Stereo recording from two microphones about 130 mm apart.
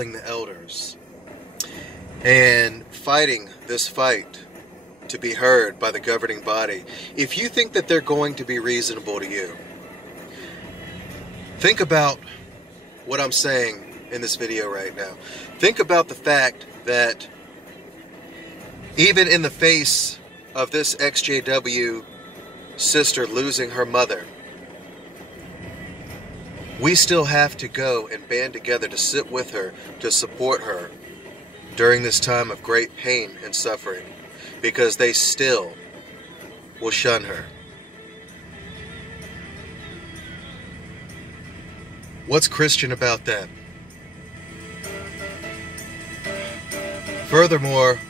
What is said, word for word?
the elders and fighting this fight to be heard by the governing body, if you think that they're going to be reasonable to you, think about what I'm saying in this video right now. Think about the fact that even in the face of this X J W sister losing her mother, we still have to go and band together to sit with her, to support her during this time of great pain and suffering, because they still will shun her. What's Christian about that? Furthermore,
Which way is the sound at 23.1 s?
5° left (ahead or behind).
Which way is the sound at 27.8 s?
5° left (ahead or behind).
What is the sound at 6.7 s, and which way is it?
Speech, 5° left (ahead or behind).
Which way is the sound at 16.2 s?
Centre (ahead or behind).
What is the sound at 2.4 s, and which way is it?
A man's voice, 40° right (ahead or behind).